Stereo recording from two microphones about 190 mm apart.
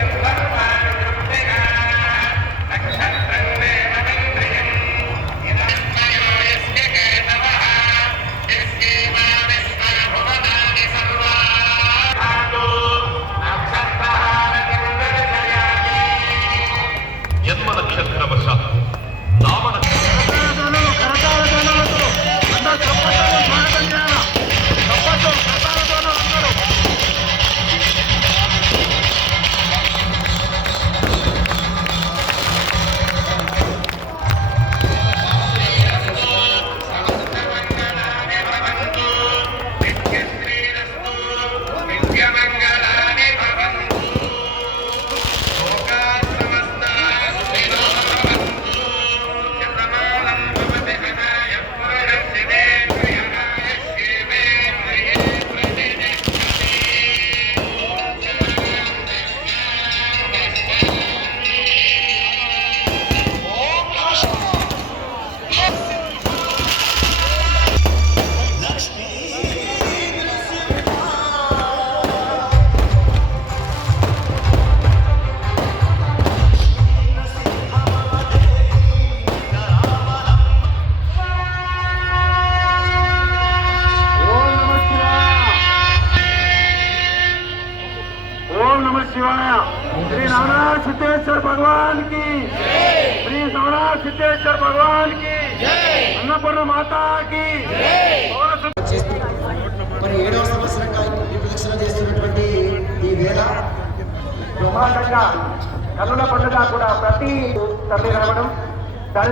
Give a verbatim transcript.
श्री नवनाथ सिद्धेश्वर भगवान की, श्री नवनाथ सिद्धेश्वर भगवान की, अन्नपूर्ण माता की। మరి ఏడవ సంవత్సరంగా ఈ ప్రదక్షిణ చేస్తున్నటువంటి ఈ వేళ బ్రహ్మాండంగా కన్నుల పండుగ కూడా ప్రతి తల్లి రావడం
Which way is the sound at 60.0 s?
85° left.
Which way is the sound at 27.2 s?
70° left (ahead or behind).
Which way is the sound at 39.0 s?
90° left.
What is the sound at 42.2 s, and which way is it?
Music, 70° left (ahead or behind).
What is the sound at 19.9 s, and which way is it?
Music, 65° left (ahead or behind).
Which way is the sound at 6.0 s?
60° left (ahead or behind).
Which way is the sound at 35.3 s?
70° left (ahead or behind).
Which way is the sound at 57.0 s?
70° left (ahead or behind).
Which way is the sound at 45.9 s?
65° left (ahead or behind).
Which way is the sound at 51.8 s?
85° left.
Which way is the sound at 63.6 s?
65° left (ahead or behind).